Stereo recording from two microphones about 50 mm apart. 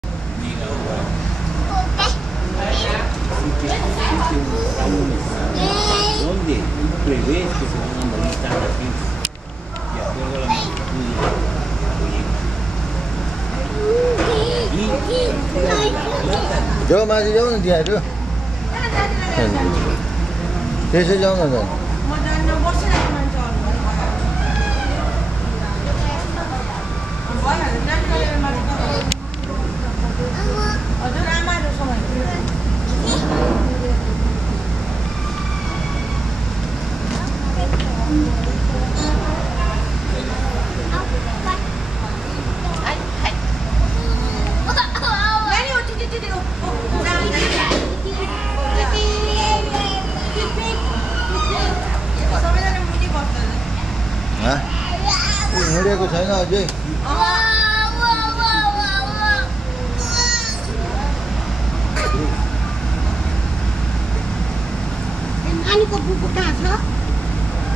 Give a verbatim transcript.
Donde prevé que se van a morir tanta gente de acuerdo a la magnitud del proyecto. Yo más yo no entiendo. ¿Qué se llama? हिँडेको छैन अझै नानीको बुबु कहाँ छ?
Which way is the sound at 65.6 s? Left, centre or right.
Centre.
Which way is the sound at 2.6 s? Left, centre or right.
Centre.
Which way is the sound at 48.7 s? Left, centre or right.
Centre.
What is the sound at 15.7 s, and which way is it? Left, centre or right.
Speech, centre.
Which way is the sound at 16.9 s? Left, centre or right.
Left.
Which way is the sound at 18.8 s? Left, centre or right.
Centre.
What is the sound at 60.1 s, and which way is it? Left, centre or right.
Music, centre.